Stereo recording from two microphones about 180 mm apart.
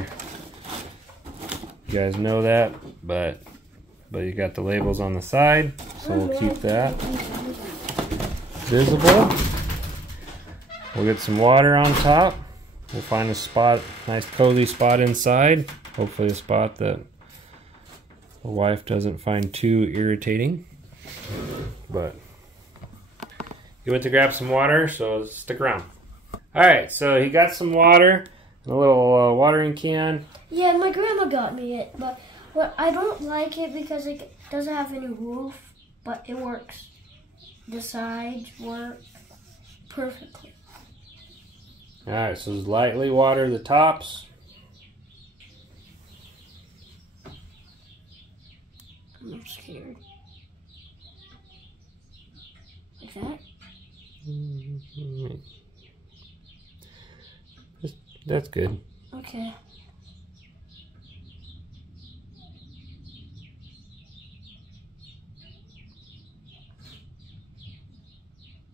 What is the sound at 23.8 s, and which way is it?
Speech, 10° right (ahead or behind).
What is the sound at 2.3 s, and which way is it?
Speech, 15° right (ahead or behind).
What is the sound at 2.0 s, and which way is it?
Speech, 30° right (ahead or behind).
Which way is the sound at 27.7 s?
55° right (ahead or behind).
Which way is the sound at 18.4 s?
30° right (ahead or behind).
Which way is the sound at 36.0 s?
10° right (ahead or behind).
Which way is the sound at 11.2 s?
25° right (ahead or behind).